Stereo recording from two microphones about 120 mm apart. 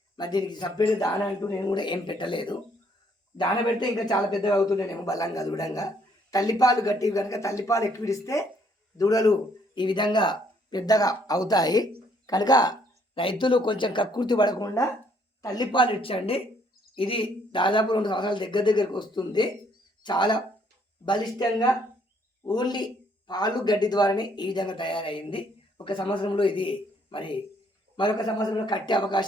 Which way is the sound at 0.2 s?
35° left (ahead or behind).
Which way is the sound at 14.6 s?
25° left (ahead or behind).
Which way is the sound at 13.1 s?
45° left (ahead or behind).